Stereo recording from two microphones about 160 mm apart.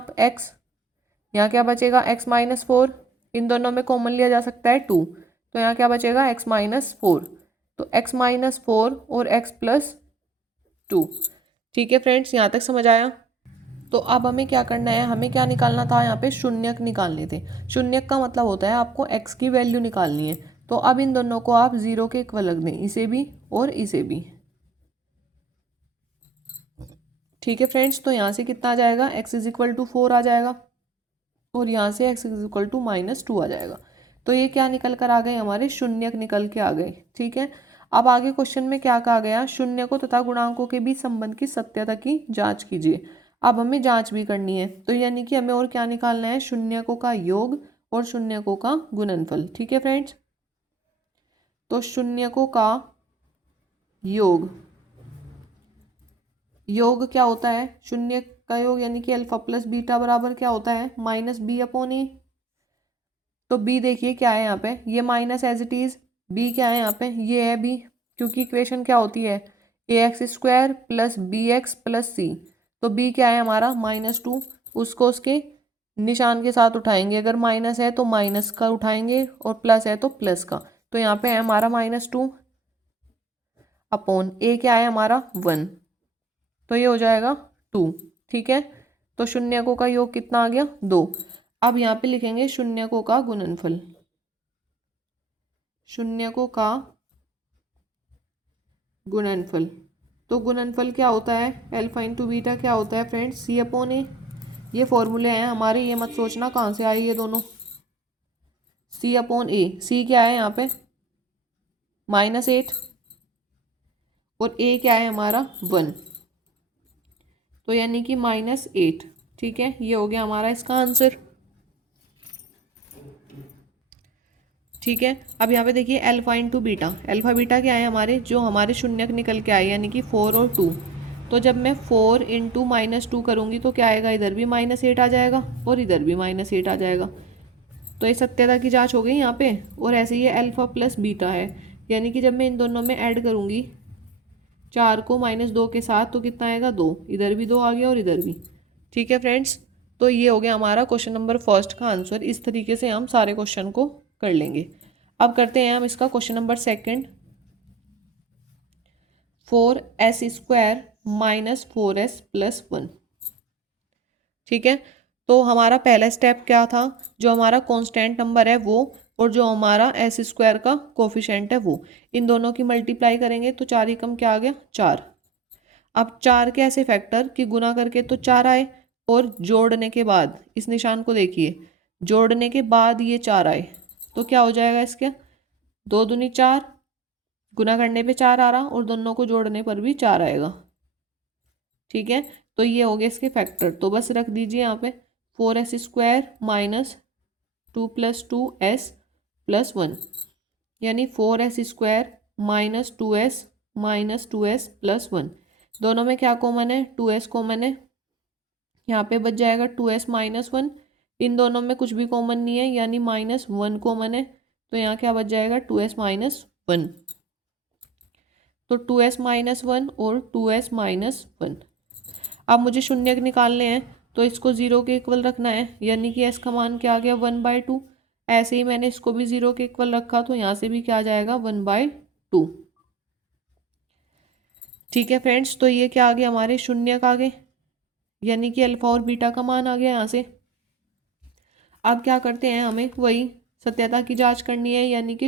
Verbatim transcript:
X, यहाँ क्या बचेगा एक्स माइनस फोर, इन दोनों में कॉमन लिया जा सकता है टू, तो यहाँ क्या बचेगा एक्स माइनस फोर, तो एक्स माइनस फोर और एक्स प्लस टू। ठीक है फ्रेंड्स, यहाँ तक समझ आया। तो अब हमें क्या करना है, हमें क्या निकालना था, यहाँ पे शून्यक निकालने थे। शून्यक का मतलब होता है आपको x की वैल्यू निकालनी है। तो अब इन दोनों को आप जीरो के इक्वल रख दें, इसे भी और इसे भी। ठीक है फ्रेंड्स, तो यहाँ से कितना आ जाएगा, x is equal to four आ जाएगा और यहाँ से x is equal to minus two आ जाएगा। तो ये क्या निकल कर आ गए, हमारे शून्यक निकल के आ गए। ठीक है, अब आगे क्वेश्चन में क्या कहा गया, शून्यकों तथा गुणांकों के बीच संबंध की सत्यता की जाँच कीजिए। अब हमें जांच भी करनी है, तो यानी कि हमें और क्या निकालना है, शून्यकों का योग और शून्यकों का गुणनफल। ठीक है फ्रेंड्स, तो शून्यकों का योग, योग क्या होता है, शून्य का योग यानी कि अल्फा प्लस बीटा बराबर क्या होता है, माइनस बी अपॉन ए। तो बी देखिए क्या है यहाँ पे, ये minus as it is, B क्या है यहाँ पे, ये है बी, क्योंकि इक्वेशन क्या होती है, ए x square plus B x plus सी। तो b क्या है हमारा माइनस टू, उसको उसके निशान के साथ उठाएंगे, अगर माइनस है तो माइनस का उठाएंगे और प्लस है तो प्लस का। तो यहाँ पे है हमारा माइनस टू अपॉन a क्या है हमारा वन, तो ये हो जाएगा टू। ठीक है, तो शून्यकों का योग कितना आ गया, दो। अब यहाँ पे लिखेंगे शून्यकों का गुणनफल, शून्यकों का गुणनफल। तो गुणनफल क्या होता है, अल्फा इंटू बीटा क्या होता है फ्रेंड्स, सी अपॉन ए। ये फॉर्मूले हैं हमारे, ये मत सोचना कहाँ से आए ये दोनों, सी अपॉन ए। सी क्या है यहाँ पे माइनस एट और ए क्या है हमारा वन, तो यानी कि माइनस एट। ठीक है, ये हो गया हमारा इसका आंसर। ठीक है, अब यहाँ पे देखिए alpha into beta, alpha beta क्या है हमारे, जो हमारे शून्यक निकल के आए यानी कि फोर और टू। तो जब मैं फोर इंटू माइनस टू करूँगी तो क्या आएगा, इधर भी माइनस एट आ जाएगा और इधर भी माइनस एट आ जाएगा। तो ये सत्यता की जांच हो गई यहाँ पे। और ऐसे ही अल्फा प्लस बीटा है, यानी कि जब मैं इन दोनों में ऐड करूँगी चार को माइनस दो के साथ तो कितना आएगा, दो, इधर भी दो आ गया और इधर भी। ठीक है फ्रेंड्स, तो ये हो गया हमारा क्वेश्चन नंबर फर्स्ट का आंसर। इस तरीके से हम सारे क्वेश्चन को कर लेंगे। अब करते हैं हम इसका question number second. Four S square minus four S plus one. ठीक है, तो हमारा पहला स्टेप क्या था, जो हमारा कांस्टेंट नंबर है वो और जो हमारा एस स्क्वायर का कोफिशिएंट है वो, इन दोनों की मल्टीप्लाई करेंगे तो चार एकम क्या आ गया, चार। अब चार के ऐसे फैक्टर कि गुना करके तो चार आए और जोड़ने के बाद, इस निशान को देखिए, जोड़ने के बाद ये चार आए तो क्या हो जाएगा इसके, दो दूनी चार, गुना करने पे चार आ रहा और दोनों को जोड़ने पर भी चार आएगा। ठीक है, तो ये हो गए इसके फैक्टर। तो बस रख दीजिए यहाँ पे four S square minus two plus two S plus one, यानी four S square minus two S minus two S plus one. दोनों में क्या कॉमन है, टू एस कॉमन है, यहाँ पे बच जाएगा टू एस माइनस वन। इन दोनों में कुछ भी कॉमन नहीं है, यानी माइनस वन कॉमन है, तो यहाँ क्या बच जाएगा, टू एस माइनस वन। तो टू एस माइनस वन और टू एस माइनस वन। अब मुझे शून्यक निकालने हैं तो इसको जीरो के इक्वल रखना है, यानी कि एस का मान क्या आ गया, वन बाई टू। ऐसे ही मैंने इसको भी जीरो के इक्वल रखा तो यहाँ से भी क्या आ जाएगा, वन बाई टू। ठीक है फ्रेंड्स, तो ये क्या आ गया, हमारे शून्यक आ गए, यानी कि अल्फा और बीटा का मान आ गया यहाँ से। अब क्या करते हैं, हमें वही सत्यता की जांच करनी है, यानी कि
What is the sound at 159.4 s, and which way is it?
A woman's voice, 35° right (ahead or behind).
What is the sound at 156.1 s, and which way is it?
A woman's voice, 35° right (ahead or behind).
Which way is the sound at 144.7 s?
40° right (ahead or behind).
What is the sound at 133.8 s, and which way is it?
A woman's voice, 45° right (ahead or behind).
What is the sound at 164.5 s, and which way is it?
A woman's voice, 45° right (ahead or behind).